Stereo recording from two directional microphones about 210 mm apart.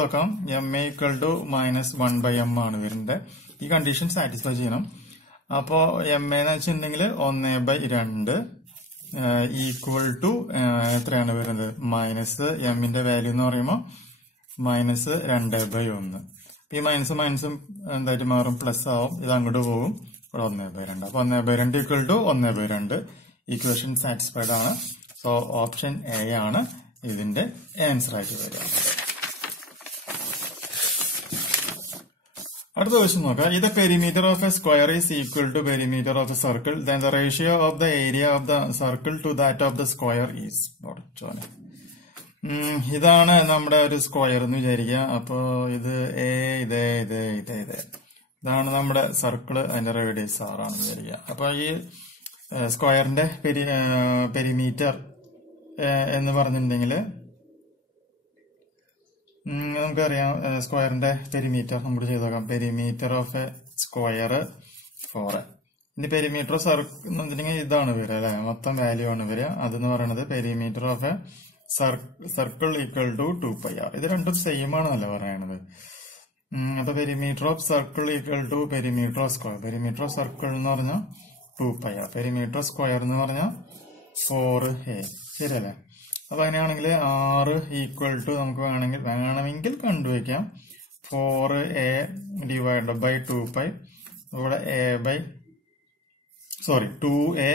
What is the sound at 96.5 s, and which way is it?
Speech, 40° left (ahead or behind).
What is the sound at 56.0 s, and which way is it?
Mantra, 40° left (ahead or behind).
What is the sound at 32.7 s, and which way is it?
Speech, 25° left (ahead or behind).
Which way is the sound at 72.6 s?
40° left (ahead or behind).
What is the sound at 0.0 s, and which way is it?
Speech, 30° left (ahead or behind).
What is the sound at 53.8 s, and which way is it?
Mantra, 40° left (ahead or behind).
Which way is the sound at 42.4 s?
35° left (ahead or behind).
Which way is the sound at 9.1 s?
30° left (ahead or behind).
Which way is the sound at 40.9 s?
35° left (ahead or behind).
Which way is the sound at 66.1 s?
35° left (ahead or behind).